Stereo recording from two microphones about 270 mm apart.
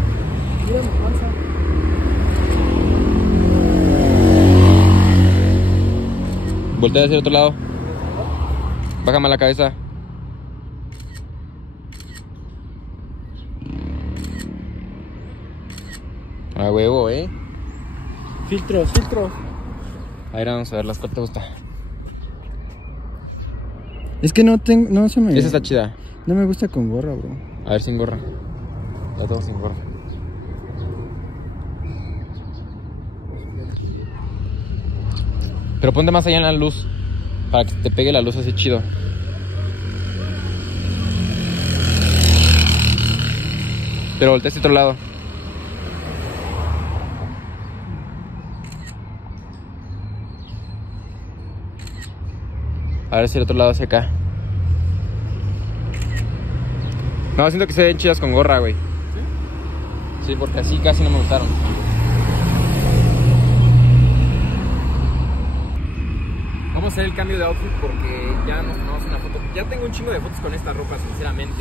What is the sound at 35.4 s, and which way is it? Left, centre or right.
A man's voice, centre.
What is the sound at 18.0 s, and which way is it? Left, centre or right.
Vehicle, centre.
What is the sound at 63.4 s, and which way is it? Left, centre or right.
Vehicle, centre.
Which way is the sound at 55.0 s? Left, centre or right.
Centre.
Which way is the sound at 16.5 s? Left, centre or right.
Centre.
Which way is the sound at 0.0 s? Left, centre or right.
Centre.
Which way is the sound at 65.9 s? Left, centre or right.
Centre.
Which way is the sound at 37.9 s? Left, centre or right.
Centre.